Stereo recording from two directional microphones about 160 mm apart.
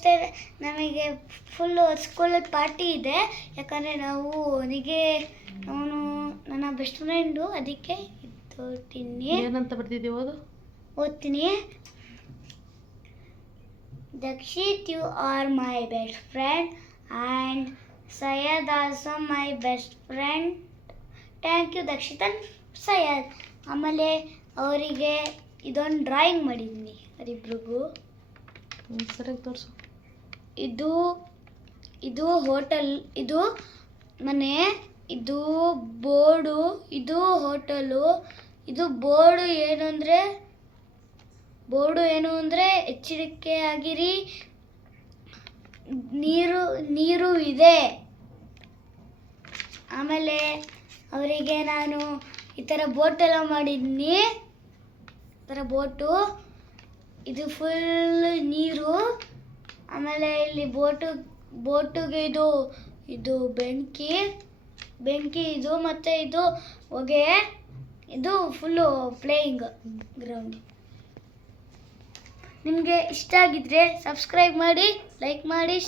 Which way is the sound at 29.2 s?
5° right (ahead or behind).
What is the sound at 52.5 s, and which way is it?
A child's voice, 10° left (ahead or behind).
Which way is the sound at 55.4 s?
55° right (ahead or behind).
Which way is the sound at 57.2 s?
Centre (ahead or behind).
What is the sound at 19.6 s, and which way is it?
A child's voice, 10° left (ahead or behind).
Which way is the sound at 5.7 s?
5° left (ahead or behind).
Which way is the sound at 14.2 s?
10° left (ahead or behind).